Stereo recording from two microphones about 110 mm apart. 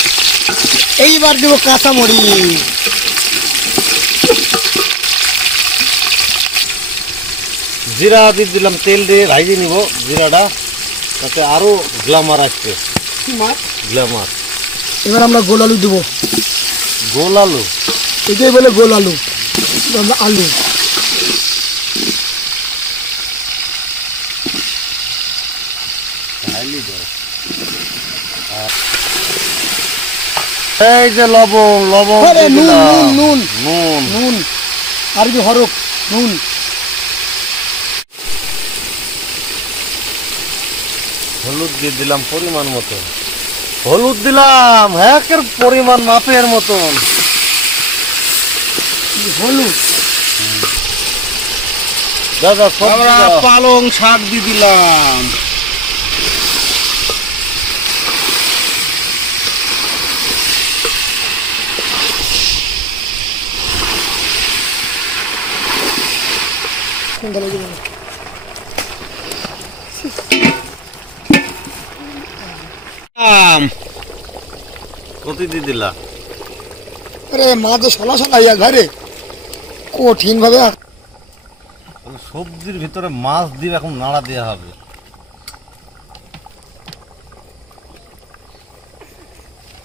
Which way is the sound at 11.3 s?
75° right (ahead or behind).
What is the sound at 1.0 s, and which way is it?
Speech, 90° left.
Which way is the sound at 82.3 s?
25° right (ahead or behind).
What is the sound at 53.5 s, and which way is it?
Speech, 90° left.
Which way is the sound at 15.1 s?
35° left (ahead or behind).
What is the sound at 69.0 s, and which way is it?
Walk, centre (ahead or behind).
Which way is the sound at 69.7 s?
10° left (ahead or behind).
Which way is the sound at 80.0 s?
80° left.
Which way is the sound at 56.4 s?
Centre (ahead or behind).